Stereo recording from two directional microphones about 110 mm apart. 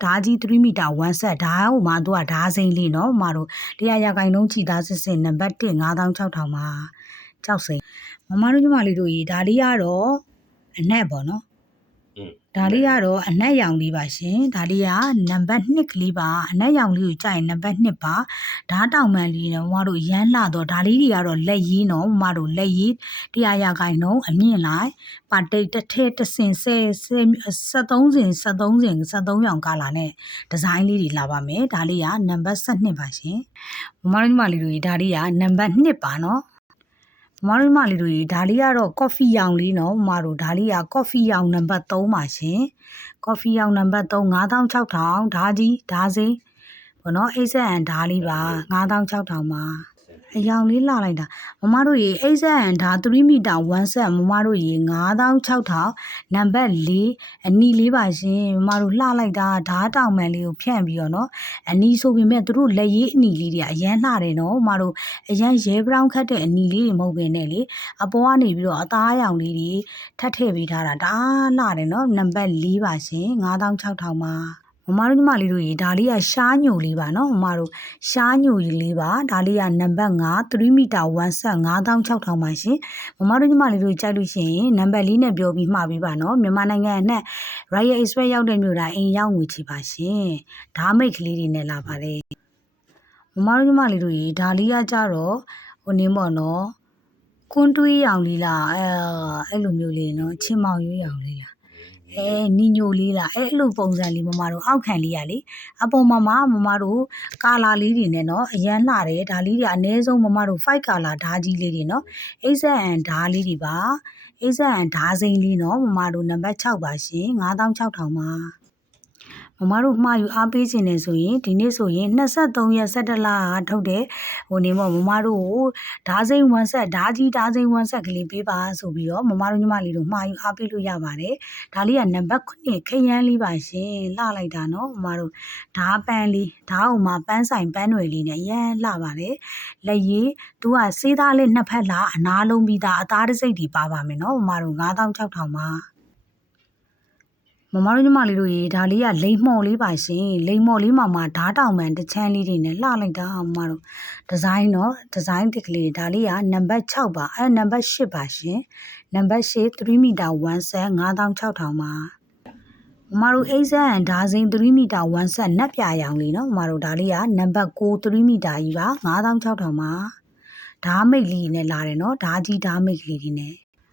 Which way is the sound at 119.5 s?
15° left (ahead or behind).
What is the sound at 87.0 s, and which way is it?
Speech, 25° left (ahead or behind).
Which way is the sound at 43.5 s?
25° left (ahead or behind).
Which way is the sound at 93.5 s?
30° left (ahead or behind).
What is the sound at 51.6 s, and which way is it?
Speech, 40° left (ahead or behind).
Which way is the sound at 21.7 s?
30° left (ahead or behind).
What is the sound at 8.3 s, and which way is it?
Speech, 45° left (ahead or behind).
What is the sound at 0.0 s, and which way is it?
Speech, 30° left (ahead or behind).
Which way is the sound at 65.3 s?
35° left (ahead or behind).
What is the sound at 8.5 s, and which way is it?
Speech, 30° left (ahead or behind).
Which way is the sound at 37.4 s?
20° left (ahead or behind).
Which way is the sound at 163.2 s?
25° left (ahead or behind).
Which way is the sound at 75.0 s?
15° left (ahead or behind).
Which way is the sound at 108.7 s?
30° left (ahead or behind).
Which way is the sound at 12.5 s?
50° left (ahead or behind).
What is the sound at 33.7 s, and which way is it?
Speech, 5° left (ahead or behind).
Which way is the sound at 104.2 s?
20° left (ahead or behind).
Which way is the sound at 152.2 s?
25° left (ahead or behind).